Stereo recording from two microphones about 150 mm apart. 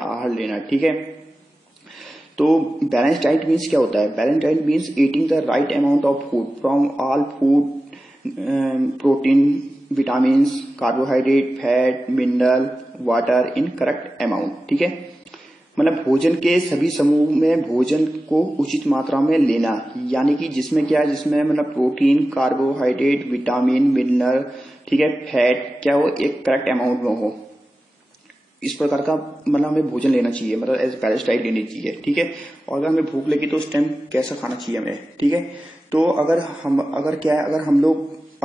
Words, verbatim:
आहार लेना, ठीक है। तो बैलेंस डाइट मीन्स क्या होता है? Balance diet means eating the right amount of food from all food, protein, vitamins, carbohydrate, fat, mineral, water in correct amount, ठीक है। मतलब भोजन के सभी समूह में भोजन को उचित मात्रा में लेना, यानी कि जिसमें क्या है, जिसमें मतलब प्रोटीन, कार्बोहाइड्रेट, विटामिन, मिनरल, ठीक है, फैट, क्या हो एक करेक्ट अमाउंट में हो, इस प्रकार का मतलब हमें भोजन लेना चाहिए, मतलब एज बैलेंस डाइट लेनी चाहिए, ठीक है। और अगर हमें भूख लगी तो उस टाइम कैसा खाना चाहिए हमें, ठीक है। तो अगर हम अगर क्या है अगर हम लोग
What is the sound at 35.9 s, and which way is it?
A man's voice, 5° right (ahead or behind).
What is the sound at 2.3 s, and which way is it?
A man's voice, centre (ahead or behind).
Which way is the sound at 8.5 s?
Centre (ahead or behind).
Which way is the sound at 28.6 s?
5° left (ahead or behind).